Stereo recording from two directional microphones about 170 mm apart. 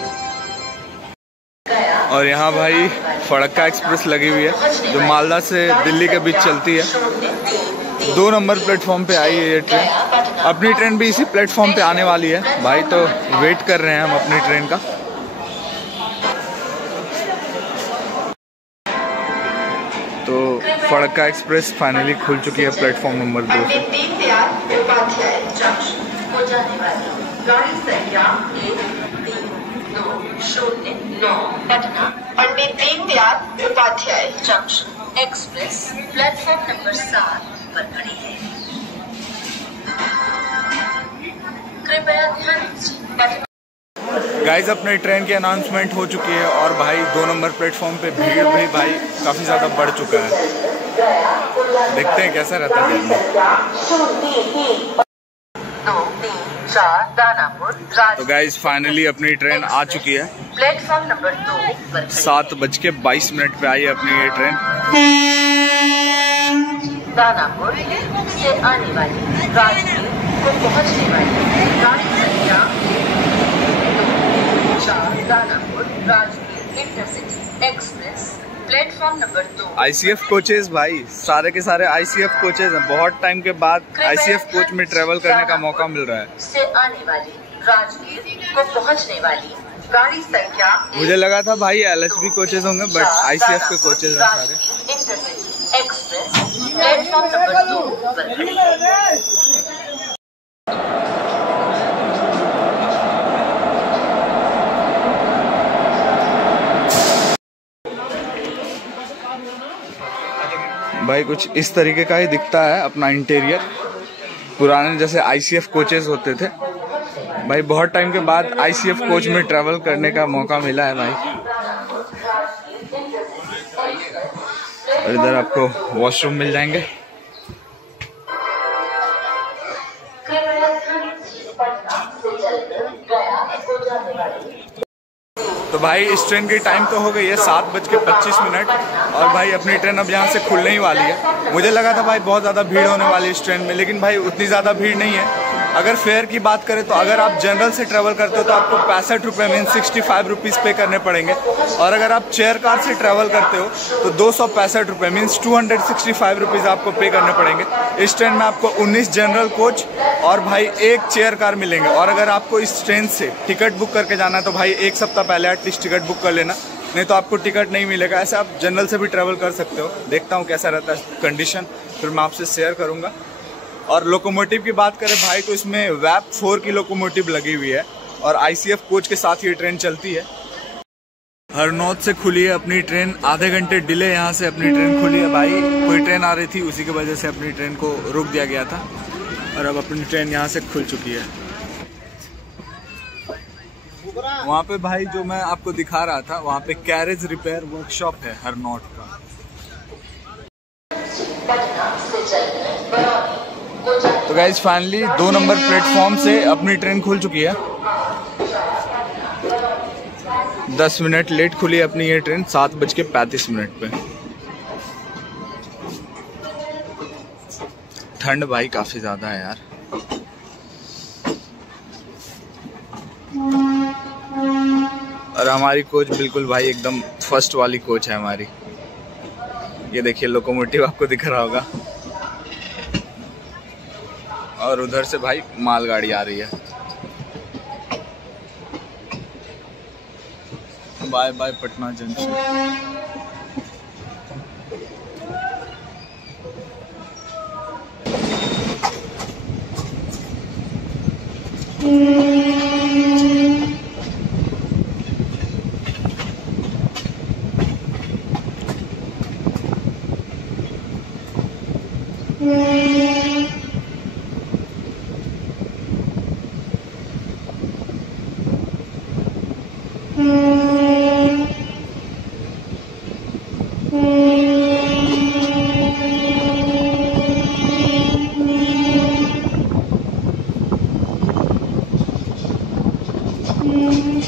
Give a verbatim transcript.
और यहाँ भाई फड़क्का एक्सप्रेस लगी हुई है जो मालदा से दिल्ली के बीच चलती है। दो नंबर प्लेटफॉर्म पे आई है ये ट्रेन। अपनी ट्रेन भी इसी प्लेटफॉर्म पे आने वाली है भाई, तो वेट कर रहे हैं हम अपनी ट्रेन का। तो फड़क्का एक्सप्रेस फाइनली खुल चुकी है प्लेटफॉर्म नंबर दो से। गाड़ी संख्या एक तीन दो शून्य नौ Patna Pandit Deendayal Upadhyay junction express platform number सात पर खड़ी है। कृपया ध्यान दीजिए। गाइस अपने ट्रेन की अनाउंसमेंट हो चुकी है और भाई दो नंबर प्लेटफॉर्म पे भीड़ भी भाई काफ़ी ज़्यादा बढ़ चुका है। देखते हैं कैसा रहता है जर्नी। तो गाइस फाइनली अपनी ट्रेन आ चुकी है। प्लेटफॉर्म नंबर दो सात बज के बाईस मिनट पे आई है अपनी ये ट्रेन। दानापुर से आने वाली राजगीर को पहुंचने वाली गाड़ी संख्या चार Danapur Rajgir intercity express platform number दो। आईसीएफ कोचेस भाई सारे के सारे आईसीएफ कोचेस हैं। बहुत टाइम के बाद आईसीएफ कोच में ट्रेवल करने का मौका मिल रहा है। से आने वाली राजगीर को पहुंचने वाली गाड़ी संख्या। मुझे लगा था भाई एलएचबी कोचेस होंगे बट आईसीएफ के कोचेस हैं सारे। इंटरसिटी एक्सप्रेस प्लेटफॉर्म नंबर दो पर खड़ी है। भाई कुछ इस तरीके का ही दिखता है अपना इंटीरियर। पुराने जैसे आईसीएफ कोचेस होते थे भाई। बहुत टाइम के बाद आईसीएफ कोच में ट्रैवल करने का मौका मिला है भाई। और इधर आपको वॉशरूम मिल जाएंगे। तो भाई इस ट्रेन की टाइम तो हो गई है सात बज के पच्चीस मिनट और भाई अपनी ट्रेन अब यहाँ से खुलने ही वाली है। मुझे लगा था भाई बहुत ज़्यादा भीड़ होने वाली है इस ट्रेन में, लेकिन भाई उतनी ज़्यादा भीड़ नहीं है। अगर फेयर की बात करें तो अगर आप जनरल से ट्रैवल करते हो तो आपको पैंसठ रुपये मीन सिक्सटी फाइव रुपीज़ पे करने पड़ेंगे। और अगर आप चेयर कार से ट्रैवल करते हो तो दो सौ पैंसठ रुपये means two hundred sixty five rupees आपको पे करने पड़ेंगे। इस ट्रेन में आपको उन्नीस जनरल कोच और भाई एक चेयर कार मिलेंगे। और अगर आपको इस ट्रेन से टिकट बुक करके जाना है तो भाई एक सप्ताह पहले एटलीस्ट टिकट बुक कर लेना, नहीं तो आपको टिकट नहीं मिलेगा। ऐसे आप जनरल से भी ट्रैवल कर सकते हो। देखता हूँ कैसा रहता है कंडीशन, फिर मैं आपसे शेयर करूँगा। और लोकोमोटिव की बात करें भाई तो इसमें वैप फोर की लोकोमोटिव लगी हुई है और आईसीएफ कोच के साथ ये ट्रेन चलती है। हरनौत से खुली है अपनी ट्रेन, आधे घंटे डिले यहाँ से अपनी ट्रेन खुली है भाई। कोई ट्रेन आ रही थी उसी की वजह से अपनी ट्रेन को रोक दिया गया था और अब अपनी ट्रेन यहाँ से खुल चुकी है। वहाँ पे भाई जो मैं आपको दिखा रहा था वहाँ पे कैरेज रिपेयर वर्कशॉप है हरनौत का। तो गाइज फाइनली दो नंबर प्लेटफॉर्म से अपनी ट्रेन खुल चुकी है। दस मिनट लेट खुली है अपनी ये ट्रेन सात बज के पैंतीस मिनट पे। ठंड भाई काफी ज्यादा है यार। और हमारी कोच बिल्कुल भाई एकदम फर्स्ट वाली कोच है हमारी। ये देखिए लोकोमोटिव आपको दिख रहा होगा और उधर से भाई मालगाड़ी आ रही है। Bye bye Patna junction.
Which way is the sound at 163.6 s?
5° right (ahead or behind).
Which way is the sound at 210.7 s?
5° right (ahead or behind).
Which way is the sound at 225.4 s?
15° right (ahead or behind).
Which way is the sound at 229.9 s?
15° right (ahead or behind).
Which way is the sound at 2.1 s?
5° right (ahead or behind).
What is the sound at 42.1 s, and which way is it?
Speech, 90° right.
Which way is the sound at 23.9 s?
90° right.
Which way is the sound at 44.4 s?
5° right (ahead or behind).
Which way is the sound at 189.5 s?
5° right (ahead or behind).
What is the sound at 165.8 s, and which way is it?
Speech, 5° right (ahead or behind).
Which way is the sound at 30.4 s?
65° right (ahead or behind).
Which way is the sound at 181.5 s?
5° right (ahead or behind).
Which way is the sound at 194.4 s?
5° right (ahead or behind).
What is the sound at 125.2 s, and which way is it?
A man's voice, 15° right (ahead or behind).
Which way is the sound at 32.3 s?
40° right (ahead or behind).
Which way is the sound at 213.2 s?
Centre (ahead or behind).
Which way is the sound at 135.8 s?
5° right (ahead or behind).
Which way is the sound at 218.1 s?
Centre (ahead or behind).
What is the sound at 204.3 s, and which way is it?
Speech, 10° right (ahead or behind).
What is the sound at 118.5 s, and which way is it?
A man's voice, 15° right (ahead or behind).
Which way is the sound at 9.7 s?
45° right (ahead or behind).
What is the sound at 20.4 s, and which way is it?
Speech, 15° right (ahead or behind).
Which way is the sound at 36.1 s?
85° right.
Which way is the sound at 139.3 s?
5° right (ahead or behind).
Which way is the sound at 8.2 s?
5° right (ahead or behind).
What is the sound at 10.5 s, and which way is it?
A man's voice, 5° right (ahead or behind).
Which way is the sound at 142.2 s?
5° right (ahead or behind).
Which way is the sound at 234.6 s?
15° right (ahead or behind).